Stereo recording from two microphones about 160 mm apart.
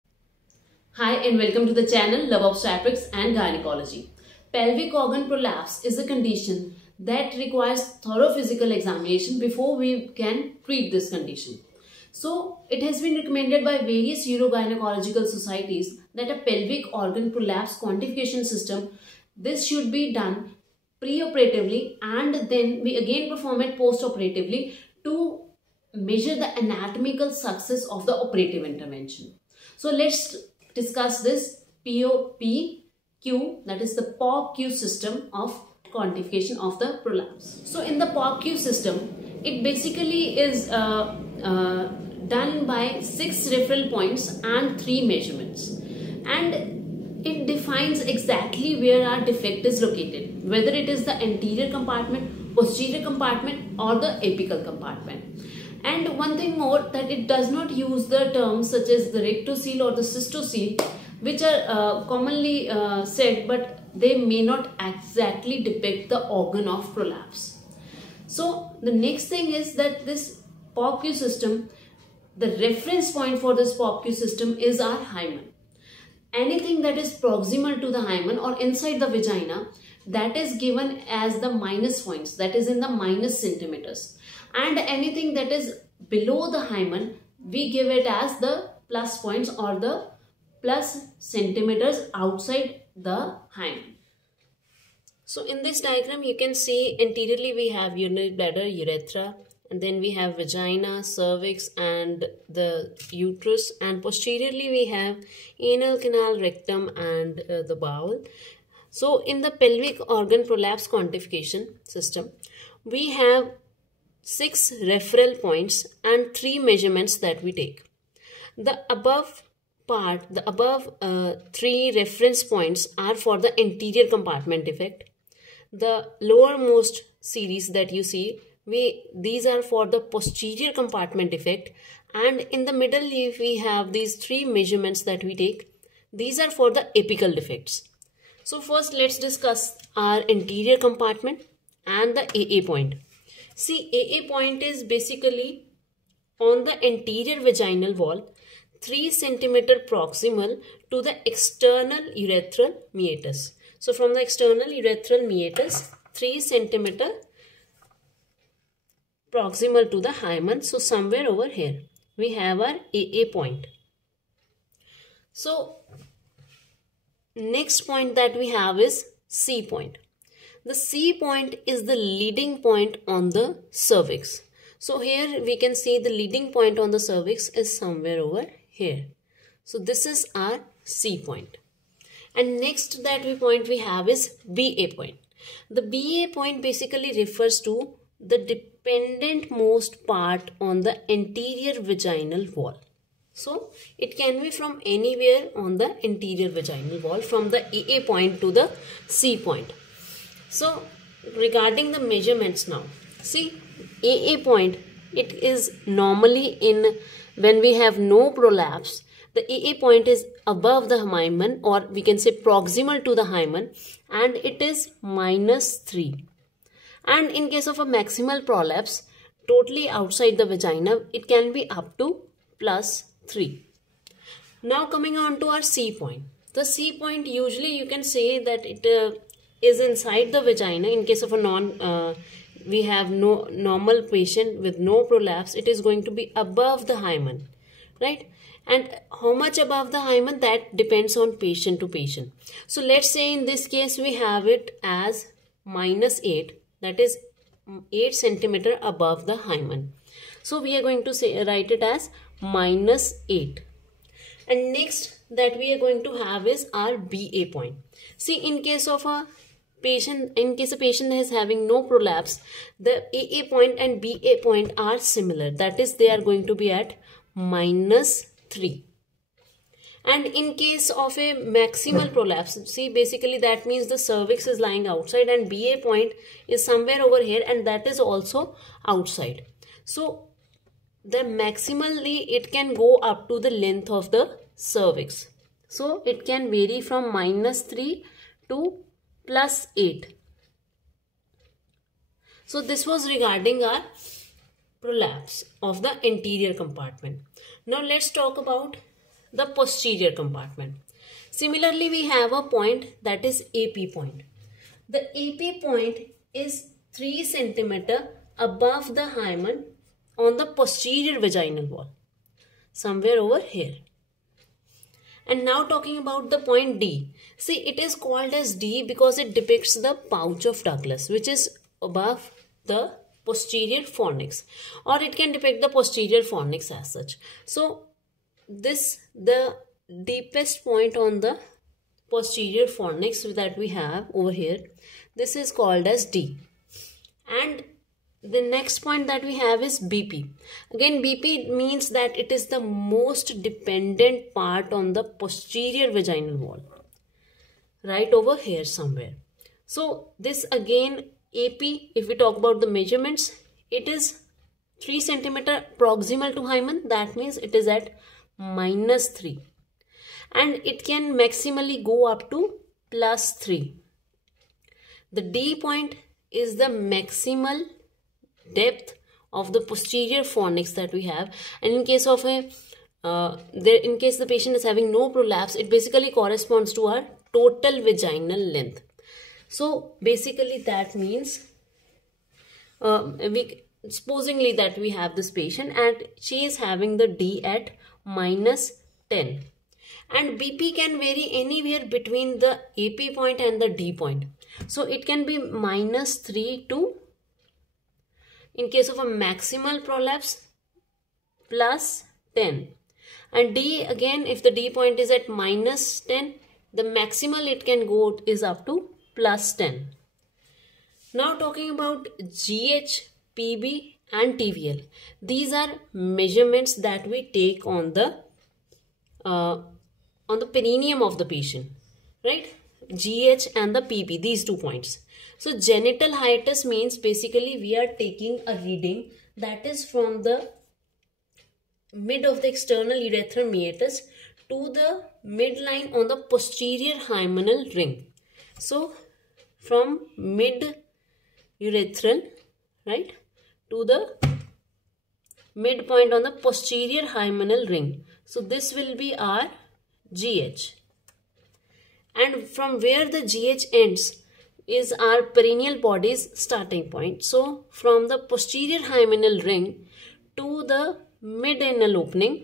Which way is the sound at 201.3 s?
40° left (ahead or behind).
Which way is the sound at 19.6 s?
5° left (ahead or behind).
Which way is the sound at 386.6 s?
30° left (ahead or behind).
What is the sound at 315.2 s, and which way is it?
A woman's voice, 30° left (ahead or behind).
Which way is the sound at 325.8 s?
30° left (ahead or behind).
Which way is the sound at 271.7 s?
45° left (ahead or behind).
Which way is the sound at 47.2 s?
5° left (ahead or behind).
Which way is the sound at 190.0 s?
45° left (ahead or behind).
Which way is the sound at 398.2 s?
25° left (ahead or behind).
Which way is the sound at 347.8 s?
25° left (ahead or behind).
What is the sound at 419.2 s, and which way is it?
A woman's voice, 35° left (ahead or behind).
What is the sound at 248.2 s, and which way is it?
A woman's voice, 55° left (ahead or behind).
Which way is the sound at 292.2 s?
30° left (ahead or behind).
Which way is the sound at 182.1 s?
50° left (ahead or behind).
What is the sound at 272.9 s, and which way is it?
A woman's voice, 55° left (ahead or behind).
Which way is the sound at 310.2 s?
45° left (ahead or behind).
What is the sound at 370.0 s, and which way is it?
A woman's voice, 40° left (ahead or behind).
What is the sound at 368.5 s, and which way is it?
Speech, 35° left (ahead or behind).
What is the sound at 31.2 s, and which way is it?
A woman's voice, 5° left (ahead or behind).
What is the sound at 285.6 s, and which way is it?
A woman's voice, 20° left (ahead or behind).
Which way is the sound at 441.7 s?
50° left (ahead or behind).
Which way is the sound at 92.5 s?
10° left (ahead or behind).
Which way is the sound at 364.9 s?
35° left (ahead or behind).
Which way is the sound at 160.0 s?
55° left (ahead or behind).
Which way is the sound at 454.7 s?
30° left (ahead or behind).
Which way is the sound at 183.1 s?
35° left (ahead or behind).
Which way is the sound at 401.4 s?
25° left (ahead or behind).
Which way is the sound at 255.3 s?
30° left (ahead or behind).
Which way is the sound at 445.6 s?
35° left (ahead or behind).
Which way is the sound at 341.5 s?
40° left (ahead or behind).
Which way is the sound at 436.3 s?
40° left (ahead or behind).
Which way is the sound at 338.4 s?
30° left (ahead or behind).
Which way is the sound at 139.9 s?
40° left (ahead or behind).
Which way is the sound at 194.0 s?
50° left (ahead or behind).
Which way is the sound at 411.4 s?
25° left (ahead or behind).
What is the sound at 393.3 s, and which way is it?
Speech, 45° left (ahead or behind).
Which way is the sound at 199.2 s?
35° left (ahead or behind).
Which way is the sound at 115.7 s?
50° left (ahead or behind).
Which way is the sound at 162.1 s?
50° left (ahead or behind).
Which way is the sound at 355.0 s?
35° left (ahead or behind).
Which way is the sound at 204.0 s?
30° left (ahead or behind).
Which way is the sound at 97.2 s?
45° left (ahead or behind).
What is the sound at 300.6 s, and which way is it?
A woman's voice, 35° left (ahead or behind).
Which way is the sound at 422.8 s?
40° left (ahead or behind).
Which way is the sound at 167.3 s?
45° left (ahead or behind).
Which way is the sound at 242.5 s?
45° left (ahead or behind).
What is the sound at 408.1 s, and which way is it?
Speech, 25° left (ahead or behind).